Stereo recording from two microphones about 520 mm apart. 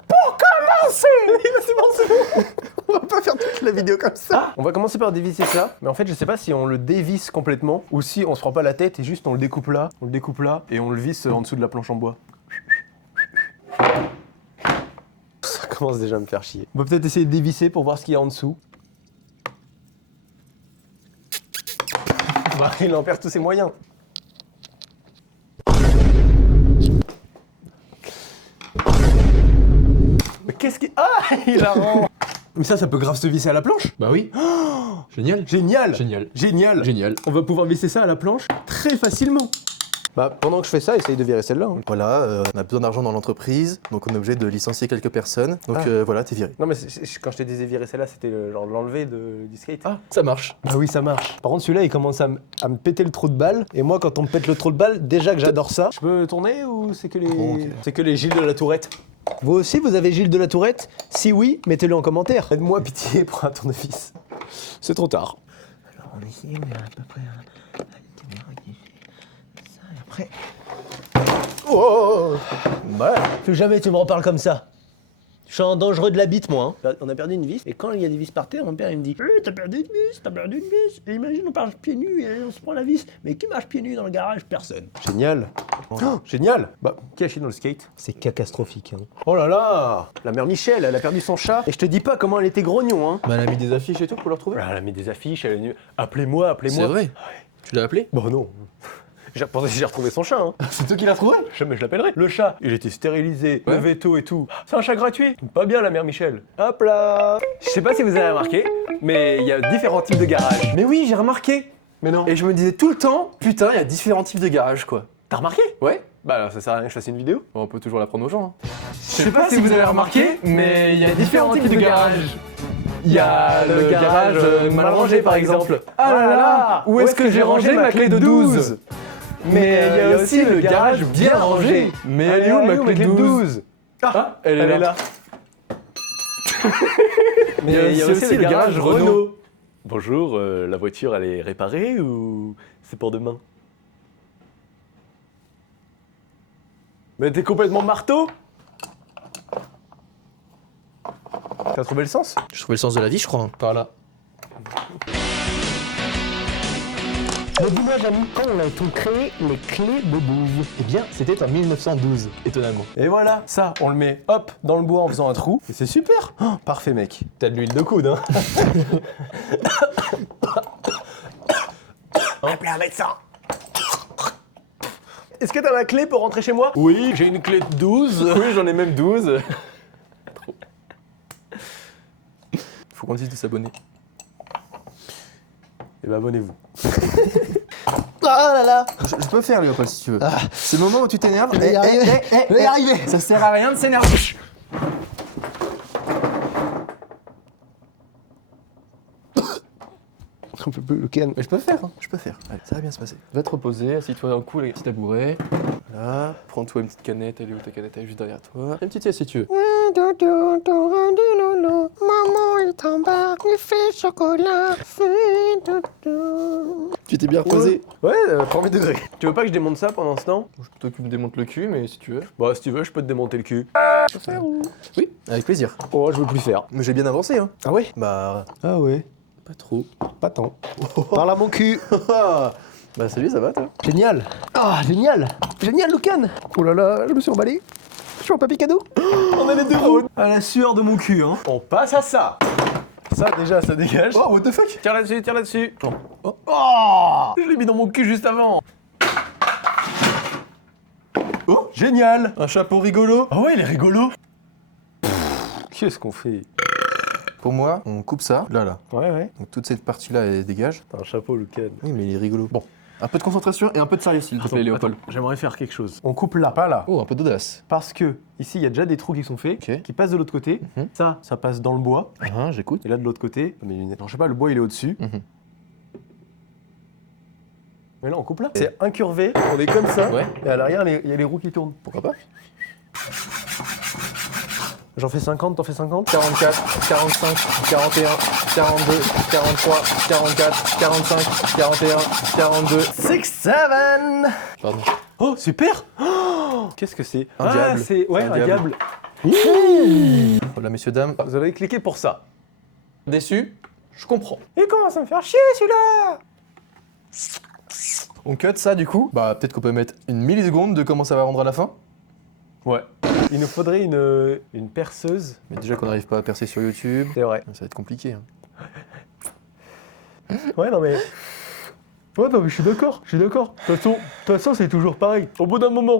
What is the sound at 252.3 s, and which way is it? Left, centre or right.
Speech, right.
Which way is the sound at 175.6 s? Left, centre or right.
Left.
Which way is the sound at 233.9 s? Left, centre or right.
Left.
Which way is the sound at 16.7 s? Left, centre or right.
Left.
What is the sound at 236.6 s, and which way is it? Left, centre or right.
Speech, left.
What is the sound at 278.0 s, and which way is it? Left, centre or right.
Speech, left.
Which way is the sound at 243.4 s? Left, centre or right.
Left.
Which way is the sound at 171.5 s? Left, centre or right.
Left.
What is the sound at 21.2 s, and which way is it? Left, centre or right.
Rodents, centre.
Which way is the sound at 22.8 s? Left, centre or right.
Left.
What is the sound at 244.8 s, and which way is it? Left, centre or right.
Speech, left.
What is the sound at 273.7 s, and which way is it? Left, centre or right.
Speech, left.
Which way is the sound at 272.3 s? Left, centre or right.
Right.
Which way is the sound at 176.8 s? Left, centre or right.
Left.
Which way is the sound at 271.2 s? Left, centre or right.
Left.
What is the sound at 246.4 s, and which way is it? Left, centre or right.
Speech, left.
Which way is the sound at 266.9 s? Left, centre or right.
Right.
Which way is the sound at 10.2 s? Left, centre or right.
Left.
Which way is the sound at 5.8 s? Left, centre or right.
Left.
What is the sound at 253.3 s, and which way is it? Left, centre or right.
Speech, left.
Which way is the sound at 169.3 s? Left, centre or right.
Left.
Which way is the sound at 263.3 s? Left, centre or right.
Right.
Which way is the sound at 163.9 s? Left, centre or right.
Left.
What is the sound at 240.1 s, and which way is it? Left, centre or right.
Speech, left.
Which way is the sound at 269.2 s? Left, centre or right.
Left.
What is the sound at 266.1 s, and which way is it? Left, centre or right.
Speech, left.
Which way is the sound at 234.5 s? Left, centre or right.
Left.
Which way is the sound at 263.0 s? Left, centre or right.
Right.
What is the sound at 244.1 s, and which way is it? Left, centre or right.
Speech, right.